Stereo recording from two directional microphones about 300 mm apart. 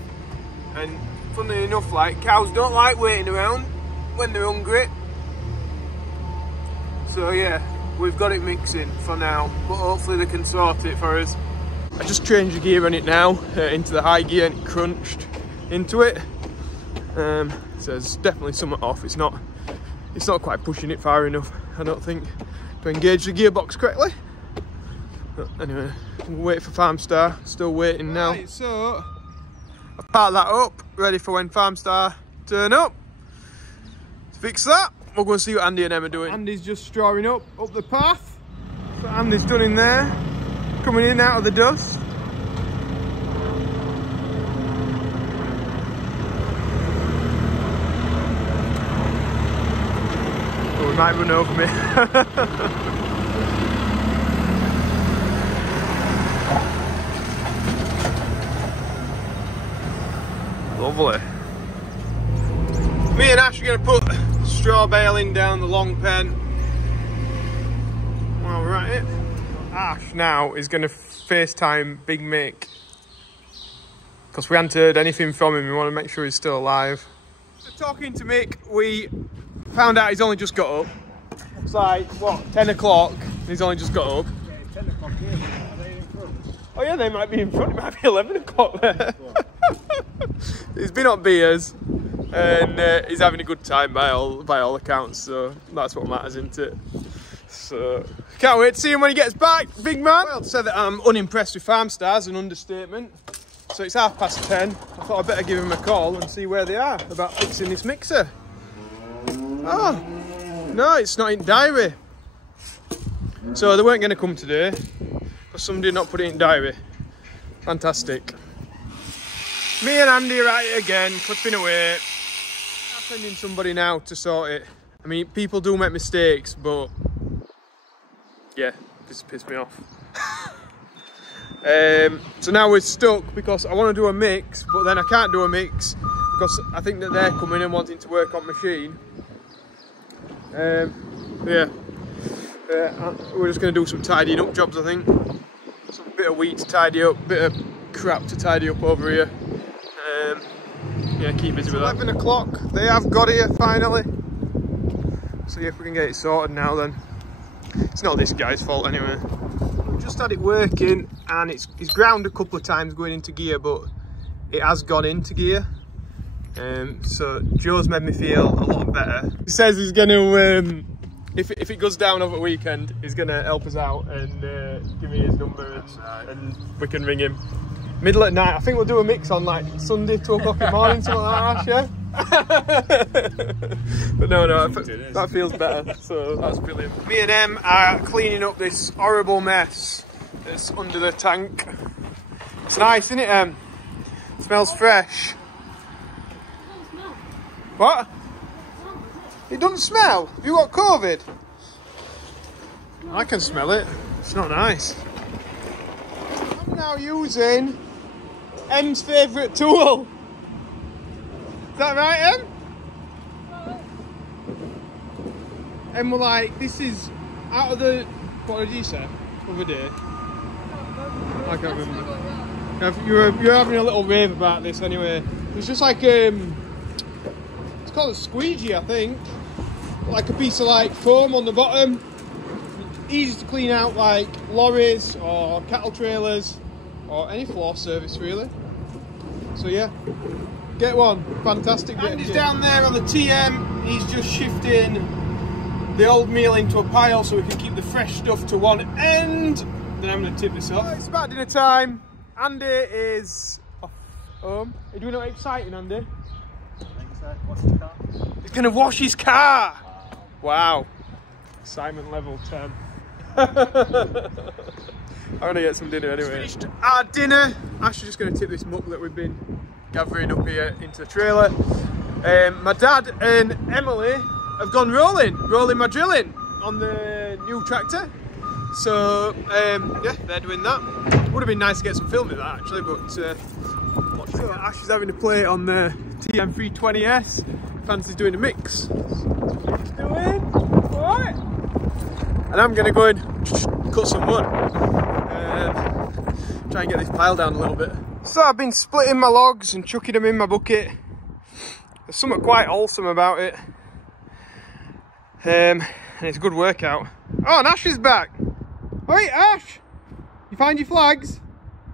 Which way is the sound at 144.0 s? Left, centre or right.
Centre.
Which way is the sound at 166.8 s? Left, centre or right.
Centre.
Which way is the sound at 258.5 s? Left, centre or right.
Centre.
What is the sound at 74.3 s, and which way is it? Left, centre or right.
Speech, centre.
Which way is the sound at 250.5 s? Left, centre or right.
Centre.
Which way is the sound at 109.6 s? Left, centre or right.
Centre.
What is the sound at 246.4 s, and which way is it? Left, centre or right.
Speech, centre.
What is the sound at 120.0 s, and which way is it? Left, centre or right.
Speech, centre.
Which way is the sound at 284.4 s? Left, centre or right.
Centre.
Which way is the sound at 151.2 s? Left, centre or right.
Centre.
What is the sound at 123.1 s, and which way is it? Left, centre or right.
Speech, centre.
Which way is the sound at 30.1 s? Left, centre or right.
Centre.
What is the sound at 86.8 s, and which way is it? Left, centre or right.
Speech, centre.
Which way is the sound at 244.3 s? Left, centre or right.
Centre.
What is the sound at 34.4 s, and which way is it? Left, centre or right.
Speech, centre.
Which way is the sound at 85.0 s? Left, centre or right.
Centre.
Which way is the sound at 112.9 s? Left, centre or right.
Centre.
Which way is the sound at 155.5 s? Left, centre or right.
Centre.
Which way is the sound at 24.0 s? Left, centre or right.
Centre.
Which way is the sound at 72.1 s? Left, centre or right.
Centre.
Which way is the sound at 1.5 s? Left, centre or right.
Centre.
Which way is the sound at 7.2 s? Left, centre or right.
Centre.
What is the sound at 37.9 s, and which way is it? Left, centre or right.
Speech, centre.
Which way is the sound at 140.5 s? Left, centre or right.
Centre.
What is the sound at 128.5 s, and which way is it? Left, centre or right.
Speech, centre.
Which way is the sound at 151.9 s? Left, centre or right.
Centre.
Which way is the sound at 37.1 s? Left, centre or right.
Left.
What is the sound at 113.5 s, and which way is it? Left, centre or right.
Speech, centre.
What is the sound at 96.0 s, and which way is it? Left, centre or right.
Speech, centre.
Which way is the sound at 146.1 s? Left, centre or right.
Centre.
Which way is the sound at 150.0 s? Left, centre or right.
Centre.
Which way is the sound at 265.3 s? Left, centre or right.
Centre.